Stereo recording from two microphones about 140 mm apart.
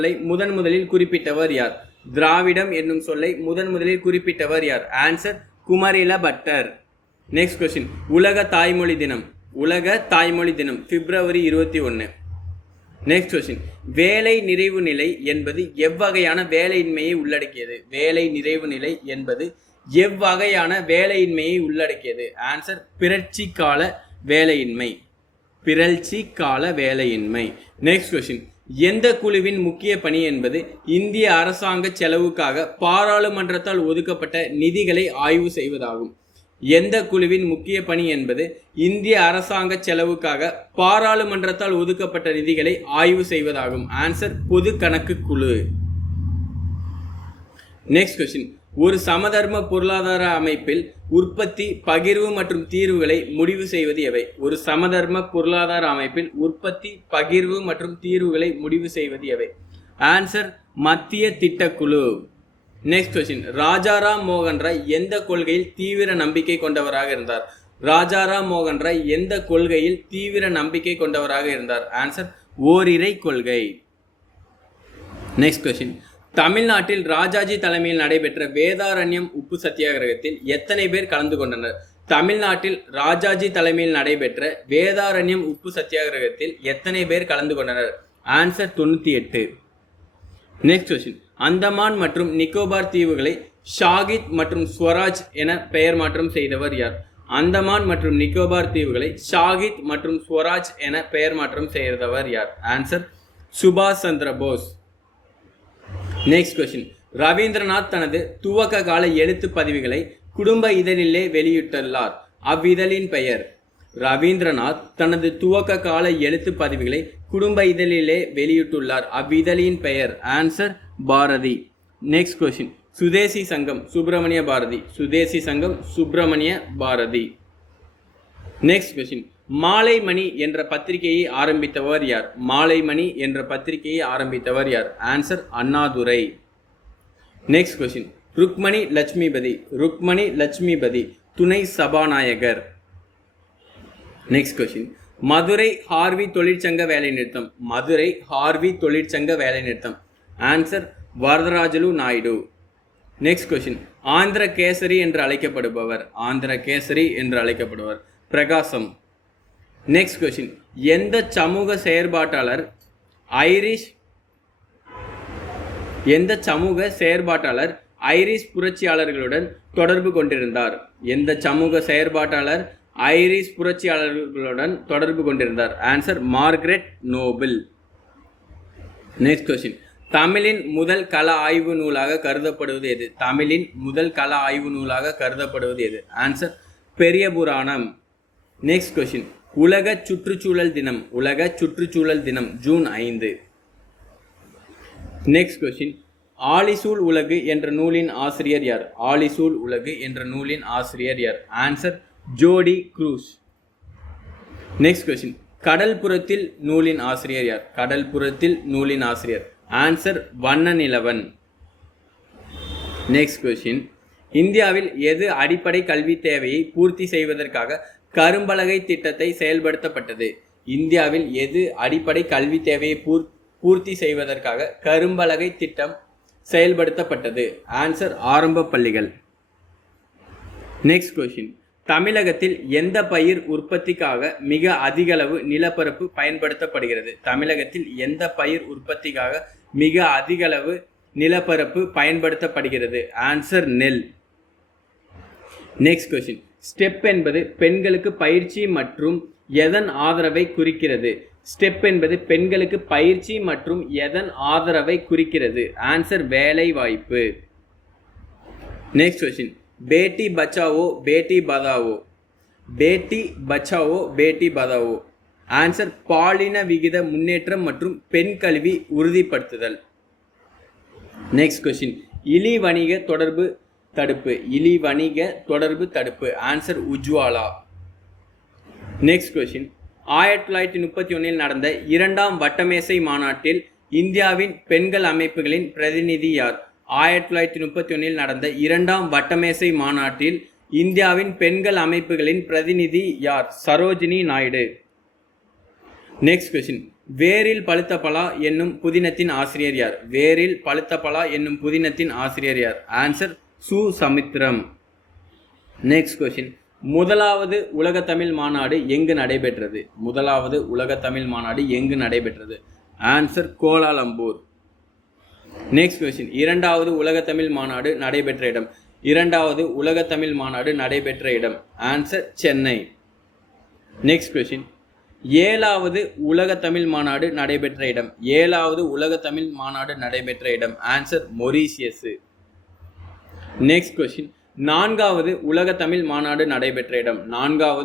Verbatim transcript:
முதன் முதலில் குறிப்பிட்டவர் யார்? திராவிடம் என்னும் சொல்லை முதன் முதலில் குறிப்பிட்டவர் யார்? Answer Kumarila butter. Next question, உலக தாய்மொழி தினம். உலக தாய்மொழி தினம் பிப்ரவரி இருபத்தி ஒன்று. நெக்ஸ்ட் கொஸ்டின், வேலை நிறைவு நிலை என்பது எவ்வகையான வேலையின்மையை உள்ளடக்கியது? வேலை நிறைவு நிலை என்பது எவ்வகையான வேலையின்மையை உள்ளடக்கியது? ஆன்சர் பிறழ்ச்சி கால வேலையின்மை. பிறழ்ச்சி கால வேலையின்மை. நெக்ஸ்ட் கொஸ்டின், எந்த குழுவின் முக்கிய பணி என்பது இந்திய அரசாங்க செலவுக்காக பாராளுமன்றத்தால் ஒதுக்கப்பட்ட நிதிகளை ஆய்வு செய்வதாகும்? எந்த குழுவின் முக்கிய பணி என்பது இந்திய அரசாங்க செலவுக்காக பாராளுமன்றத்தால் ஒதுக்கப்பட்ட நிதிகளை ஆய்வு செய்வதாகும்? ஆன்சர் பொது கணக்கு குழு. நெக்ஸ்ட் கொஸ்டின், ஒரு சமதர்ம பொருளாதார அமைப்பில் உற்பத்தி, பகிர்வு மற்றும் தீர்வுகளை முடிவு செய்வது எவை? ஒரு சமதர்ம பொருளாதார அமைப்பில் உற்பத்தி, பகிர்வு மற்றும் தீர்வுகளை முடிவு செய்வது எவை? ஆன்சர் மத்திய திட்டக்குழு. நெக்ஸ்ட் கொஸ்டின், ராஜாராம் மோகன் ராய் எந்த கொள்கையில் தீவிர நம்பிக்கை கொண்டவராக இருந்தார்? ராஜாராம் மோகன் ராய் எந்த கொள்கையில் தீவிர நம்பிக்கை கொண்டவராக இருந்தார்? ஆன்சர் ஓரிரை கொள்கை. நெக்ஸ்ட் கொஸ்டின், தமிழ்நாட்டில் ராஜாஜி தலைமையில் நடைபெற்ற வேதாரண்யம் உப்பு சத்தியாகிரகத்தில் எத்தனை பேர் கலந்து கொண்டனர்? தமிழ்நாட்டில் ராஜாஜி தலைமையில் நடைபெற்ற வேதாரண்யம் உப்பு சத்தியாகிரகத்தில் எத்தனை பேர் கலந்து கொண்டனர்? ஆன்சர் தொண்ணூற்றி எட்டு. நெக்ஸ்ட் கொஸ்டின், அந்தமான் மற்றும் நிக்கோபார் தீவுகளை ஷாகித் மற்றும் ஸ்வராஜ் என பெயர் மாற்றம் செய்தவர் யார்? அந்தமான் மற்றும் நிக்கோபார் தீவுகளை ஷாகித் மற்றும் ஸ்வராஜ் என பெயர் மாற்றம் செய்தவர் யார்? ஆன்சர் சுபாஷ் சந்திர போஸ். நெக்ஸ்ட் கொஸ்டின், ரவீந்திரநாத் தனது துவக்க கால எழுத்து பதிவுகளை குடும்ப இதழிலே வெளியிட்டுள்ளார். அவ்விதழின் பெயர்? ரவீந்திரநாத் தனது துவக்க கால எழுத்து பதிவுகளை குடும்ப இதழிலே வெளியிட்டுள்ளார். அவ்விதழின் பெயர்? ஆன்சர் பாரதி. நெக்ஸ்ட் கொஸ்டின், சுதேசி சங்கம் சுப்பிரமணிய பாரதி. சுதேசி சங்கம் சுப்பிரமணிய பாரதி. நெக்ஸ்ட் கொஸ்டின், மாலை மணி என்ற பத்திரிகையை ஆரம்பித்தவர் யார்? மாலை மணி என்ற பத்திரிகையை ஆரம்பித்தவர் யார்? Answer Annadurai. Next question, Rukmani Lakshmipathi. Rukmani Lakshmipathi துணை சபாநாயகர். நெக்ஸ்ட் கொஸ்டின், மதுரை ஹார்வி தொழிற்சங்க வேலை நிறுத்தம். மதுரை ஹார்வி தொழிற்சங்க வேலை நிறுத்தம். Answer Varadarajulu Naidu. Next question, Andhra kesari என்று அழைக்கப்படுபவர். ஆந்திர கேசரி என்று அழைக்கப்படுவர் பிரகாசம். நெக்ஸ்ட் கொஸ்டின், எந்த சமூக செயற்பாட்டாளர் ஐரிஷ் எந்த சமூக செயற்பாட்டாளர் ஐரிஷ் புரட்சியாளர்களுடன் தொடர்பு கொண்டிருந்தார்? எந்த சமூக செயற்பாட்டாளர் ஐரிஷ் புரட்சியாளர்களுடன் தொடர்பு கொண்டிருந்தார்? Answer Margaret Nobel. Next question, தமிழின் முதல் கள ஆய்வு நூலாக கருதப்படுவது எது? தமிழின் முதல் கள ஆய்வு நூலாக கருதப்படுவது எது? ஆன்சர் பெரிய புராணம். நெக்ஸ்ட் கொஸ்டின், உலக சுற்றுச்சூழல் தினம். உலக சுற்றுச்சூழல் தினம் ஜூன் ஐந்து. நெக்ஸ்ட் கொஸ்டின், ஆலிசூல் உலகு என்ற நூலின் ஆசிரியர் யார்? ஆலிசூல் உலகு என்ற நூலின் ஆசிரியர் யார்? ஆன்சர் ஜோடி குரூஸ். நெக்ஸ்ட் கொஸ்டின், கடல் புறத்தில் நூலின் ஆசிரியர் யார்? கடல் புறத்தில் நூலின் ஆசிரியர் ஆன்சர் வண்ணநிலவன். நெக்ஸ்ட் கொஸ்டின், இந்தியாவில் எது அடிப்படை கல்வி தேவையை பூர்த்தி செய்வதற்காக கரும்பலகை திட்டத்தை செயல்படுத்தப்பட்டது? இந்தியாவில் எது அடிப்படை கல்வி தேவையை பூர் பூர்த்தி செய்வதற்காக கரும்பலகை திட்டம் செயல்படுத்தப்பட்டது? ஆன்சர் ஆரம்ப பள்ளிகள். நெக்ஸ்ட் கொஸ்டின், தமிழகத்தில் எந்த பயிர் உற்பத்திக்காக மிக அதிக அளவு நிலப்பரப்பு பயன்படுத்தப்படுகிறது? தமிழகத்தில் எந்த பயிர் உற்பத்திக்காக மிக அதிக அளவு நிலப்பரப்பு பயன்படுத்தப்படுகிறது? ஆன்சர் நெல். நெக்ஸ்ட் கொஸ்டின், ஸ்டெப் என்பது பெண்களுக்கு பயிற்சி மற்றும் எதன் ஆதரவை குறிக்கிறது? ஸ்டெப் என்பது பெண்களுக்கு பயிற்சி மற்றும் எதன் ஆதரவை குறிக்கிறது? ஆன்சர் வேலை வாய்ப்பு. நெக்ஸ்ட் கொஸ்டின், பேட்டி பச்சாவோ பேட்டி பதாவோ. பேட்டி பச்சாவோ பேட்டி பதாவோ ஆன்சர் பாலின விகித முன்னேற்றம் மற்றும் பெண் கல்வி உறுதிப்படுத்துதல். நெக்ஸ்ட் கொஸ்டின், இலி வணிக தொடர்பு தடுப்பு. இலி வணிக தொடர்பு தடுப்பு ஆன்சர் உஜ்வாலா. நெக்ஸ்ட் கொஸ்டின், ஆயிரத்தி தொள்ளாயிரத்தி முப்பத்தி ஒன்னில் நடந்த இரண்டாம் வட்டமேசை மாநாட்டில் இந்தியாவின் பெண்கள் அமைப்புகளின் பிரதிநிதி யார்? ஆயிரத்தி தொள்ளாயிரத்தி முப்பத்தி ஒன்னில் நடந்த இரண்டாம் வட்டமேசை மாநாட்டில் இந்தியாவின் பெண்கள் அமைப்புகளின் பிரதிநிதி யார்? சரோஜினி நாயுடு. நெக்ஸ்ட் கொஸ்டின், வேரில் பழுத்த பலா என்னும் புதினத்தின் ஆசிரியர் யார்? வேரில் பழுத்த பலா என்னும் புதினத்தின் ஆசிரியர் யார்? ஆன்சர் சு சமுத்திரம். நெக்ஸ்ட் கொஸ்டின், முதலாவது உலக தமிழ் மாநாடு எங்கு நடைபெற்றது? முதலாவது உலக தமிழ் மாநாடு எங்கு நடைபெற்றது? Answer Kuala Lumpur. நெக்ஸ்ட் கொஸ்டின், இரண்டாவது உலக தமிழ் மாநாடு நடைபெற்ற இடம்? இரண்டாவது உலக தமிழ் மாநாடு நடைபெற்ற இடம் ஆன்சர் சென்னை. நெக்ஸ்ட் கொஸ்டின், ஏழாவது உலக தமிழ் மாநாடு நடைபெற்ற இடம்? ஏழாவது உலக தமிழ் மாநாடு நடைபெற்ற இடம் ஆன்சர் மொரீசியஸ். நெக்ஸ்ட் கொஸ்டின், நான்காவது உலக தமிழ் மாநாடு நடைபெற்ற இடம்? நான்காவது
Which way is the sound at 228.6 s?
20° right (ahead or behind).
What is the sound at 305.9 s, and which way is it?
A man's voice, 5° right (ahead or behind).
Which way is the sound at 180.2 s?
Centre (ahead or behind).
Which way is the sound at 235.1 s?
10° right (ahead or behind).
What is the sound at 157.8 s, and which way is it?
Speech, 5° right (ahead or behind).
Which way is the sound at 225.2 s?
Centre (ahead or behind).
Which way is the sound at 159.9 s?
Centre (ahead or behind).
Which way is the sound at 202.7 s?
10° right (ahead or behind).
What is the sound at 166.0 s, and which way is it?
Speech, centre (ahead or behind).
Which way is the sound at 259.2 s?
5° right (ahead or behind).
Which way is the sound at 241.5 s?
5° right (ahead or behind).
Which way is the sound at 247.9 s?
65° right (ahead or behind).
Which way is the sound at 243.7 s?
10° right (ahead or behind).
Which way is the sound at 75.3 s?
Centre (ahead or behind).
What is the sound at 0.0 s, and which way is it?
A man's voice, 5° right (ahead or behind).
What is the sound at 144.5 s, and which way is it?
A man's voice, centre (ahead or behind).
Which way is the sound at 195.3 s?
Centre (ahead or behind).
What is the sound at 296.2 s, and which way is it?
A man's voice, centre (ahead or behind).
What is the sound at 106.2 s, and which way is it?
A man's voice, centre (ahead or behind).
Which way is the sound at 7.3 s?
Centre (ahead or behind).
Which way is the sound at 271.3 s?
Centre (ahead or behind).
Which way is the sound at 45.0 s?
Centre (ahead or behind).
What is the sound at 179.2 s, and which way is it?
Speech, 5° right (ahead or behind).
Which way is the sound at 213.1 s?
Centre (ahead or behind).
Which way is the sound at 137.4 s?
Centre (ahead or behind).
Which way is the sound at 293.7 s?
5° right (ahead or behind).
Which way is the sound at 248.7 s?
5° right (ahead or behind).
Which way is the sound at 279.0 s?
5° right (ahead or behind).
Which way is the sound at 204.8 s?
Centre (ahead or behind).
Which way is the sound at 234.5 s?
65° right (ahead or behind).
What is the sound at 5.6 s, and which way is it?
Speech, 15° right (ahead or behind).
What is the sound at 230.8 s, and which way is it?
Speech, 15° right (ahead or behind).